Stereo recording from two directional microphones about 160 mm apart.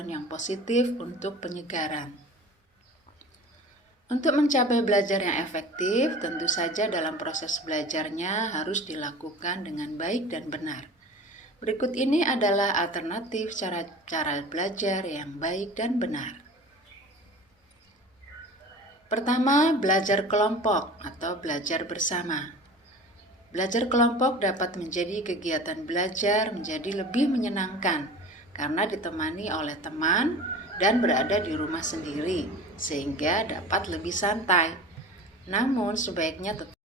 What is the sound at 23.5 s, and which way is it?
A woman's voice, 50° left (ahead or behind).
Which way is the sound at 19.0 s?
50° left (ahead or behind).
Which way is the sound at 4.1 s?
50° left (ahead or behind).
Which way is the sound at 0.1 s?
50° left (ahead or behind).